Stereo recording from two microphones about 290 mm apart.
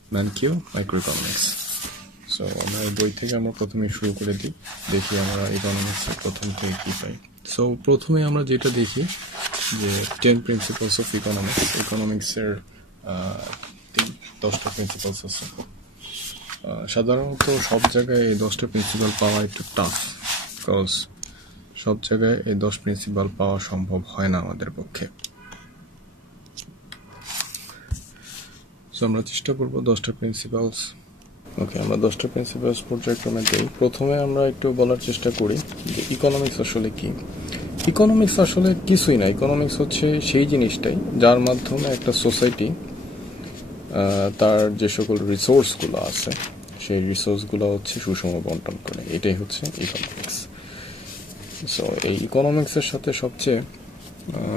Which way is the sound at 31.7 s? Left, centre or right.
Left.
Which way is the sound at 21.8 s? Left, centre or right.
Right.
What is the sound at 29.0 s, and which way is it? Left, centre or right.
Speech, right.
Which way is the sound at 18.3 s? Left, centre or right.
Right.